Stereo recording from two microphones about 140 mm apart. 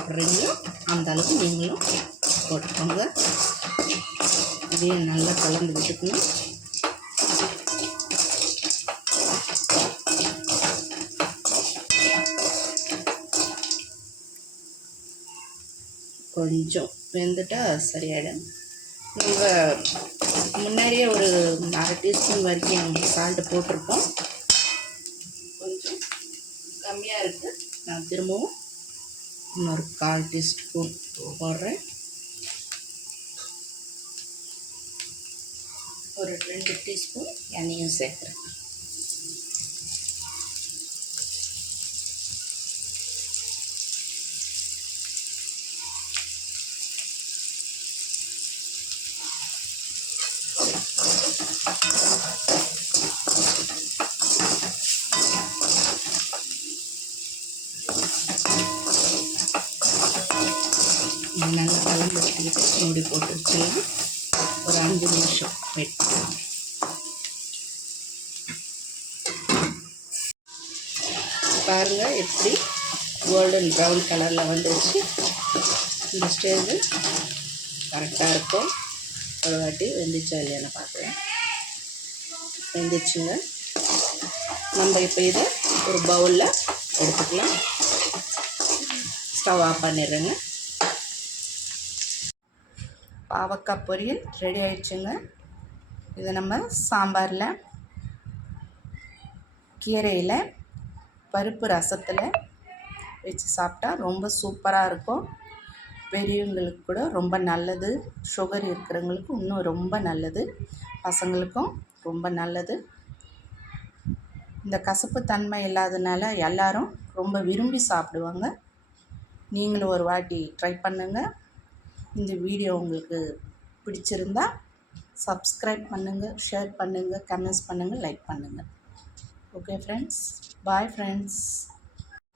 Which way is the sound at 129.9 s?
20° left (ahead or behind).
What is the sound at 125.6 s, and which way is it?
A woman's voice, 20° left (ahead or behind).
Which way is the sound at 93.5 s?
15° left (ahead or behind).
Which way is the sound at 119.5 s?
20° left (ahead or behind).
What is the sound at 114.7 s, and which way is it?
A woman's voice, 20° left (ahead or behind).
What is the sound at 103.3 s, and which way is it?
A woman's voice, 20° left (ahead or behind).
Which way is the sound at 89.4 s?
40° right (ahead or behind).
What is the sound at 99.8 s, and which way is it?
A woman's voice, 15° left (ahead or behind).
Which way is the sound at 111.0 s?
20° left (ahead or behind).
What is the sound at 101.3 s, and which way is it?
A woman's voice, 15° left (ahead or behind).